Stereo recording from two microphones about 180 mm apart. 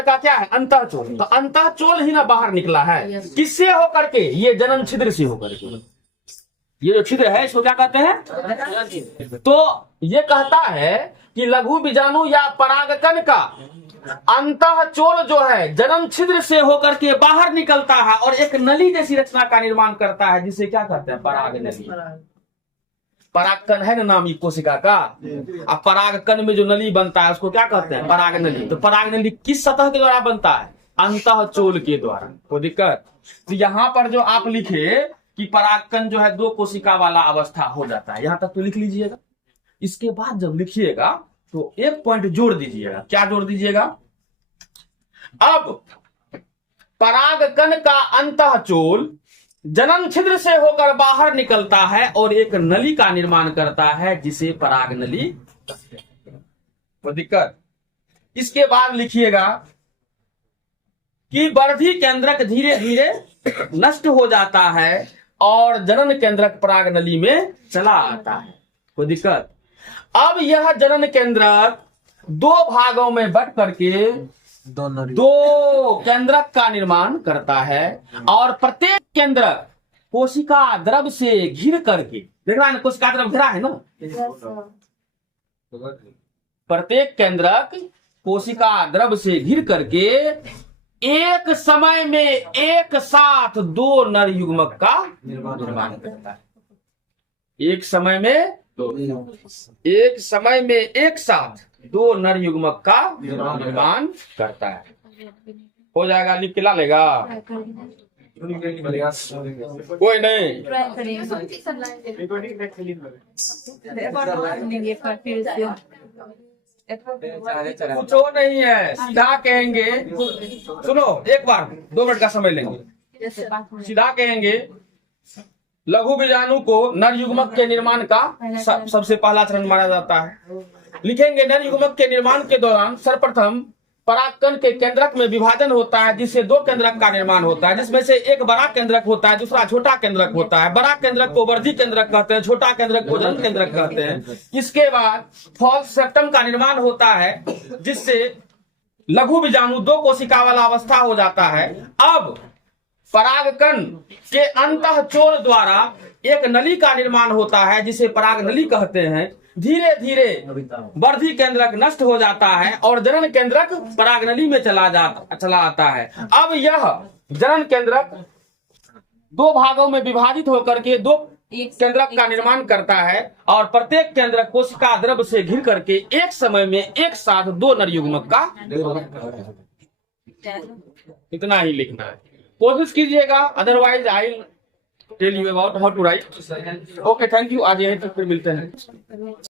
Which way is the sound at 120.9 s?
50° left (ahead or behind).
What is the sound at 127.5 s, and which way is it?
A man's voice, 30° left (ahead or behind).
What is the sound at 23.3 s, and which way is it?
A man's voice, 45° left (ahead or behind).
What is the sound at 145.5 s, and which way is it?
Speech, 50° left (ahead or behind).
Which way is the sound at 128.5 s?
40° left (ahead or behind).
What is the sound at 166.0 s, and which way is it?
Speech, 50° left (ahead or behind).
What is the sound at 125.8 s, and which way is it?
A man's voice, 50° left (ahead or behind).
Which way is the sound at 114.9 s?
45° left (ahead or behind).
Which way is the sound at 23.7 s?
40° left (ahead or behind).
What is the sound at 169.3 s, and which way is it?
Speech, 30° right (ahead or behind).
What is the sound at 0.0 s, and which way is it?
Speech, 45° left (ahead or behind).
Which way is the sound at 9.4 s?
40° left (ahead or behind).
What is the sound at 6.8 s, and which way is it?
Speech, 40° left (ahead or behind).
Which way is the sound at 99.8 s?
50° right (ahead or behind).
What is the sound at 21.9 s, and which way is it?
Speech, 60° left (ahead or behind).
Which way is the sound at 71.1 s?
45° left (ahead or behind).